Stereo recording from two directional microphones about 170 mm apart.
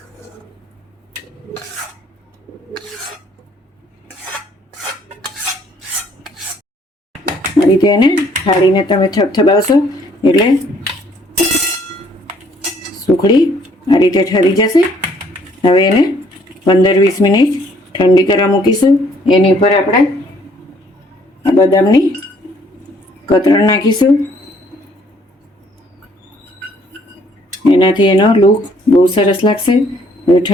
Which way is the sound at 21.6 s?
25° left (ahead or behind).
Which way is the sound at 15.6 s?
25° left (ahead or behind).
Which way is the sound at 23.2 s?
25° left (ahead or behind).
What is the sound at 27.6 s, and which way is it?
Speech, 30° left (ahead or behind).